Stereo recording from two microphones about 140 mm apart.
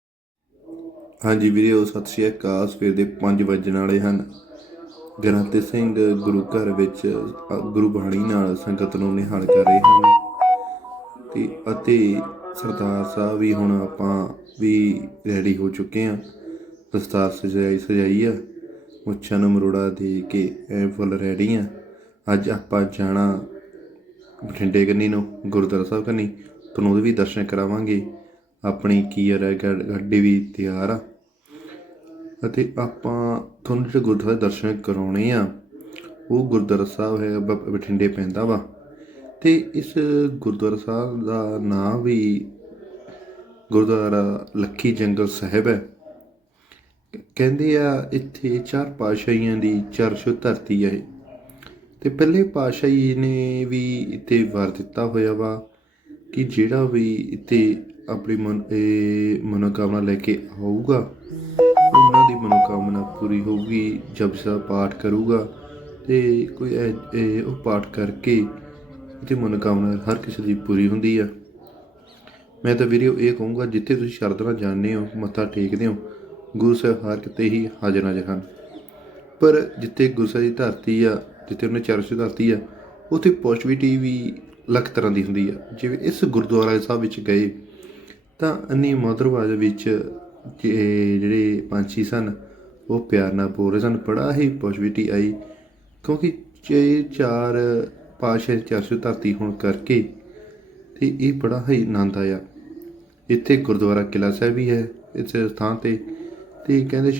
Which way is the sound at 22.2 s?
20° right (ahead or behind).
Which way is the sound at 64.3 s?
10° right (ahead or behind).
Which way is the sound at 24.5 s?
15° right (ahead or behind).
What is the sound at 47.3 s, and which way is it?
Speech, 10° right (ahead or behind).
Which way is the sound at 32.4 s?
15° right (ahead or behind).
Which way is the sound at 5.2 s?
20° right (ahead or behind).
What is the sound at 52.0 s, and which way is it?
Speech, 10° right (ahead or behind).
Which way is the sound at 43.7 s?
10° right (ahead or behind).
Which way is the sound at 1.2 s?
20° right (ahead or behind).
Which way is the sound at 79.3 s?
5° right (ahead or behind).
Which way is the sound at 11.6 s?
20° right (ahead or behind).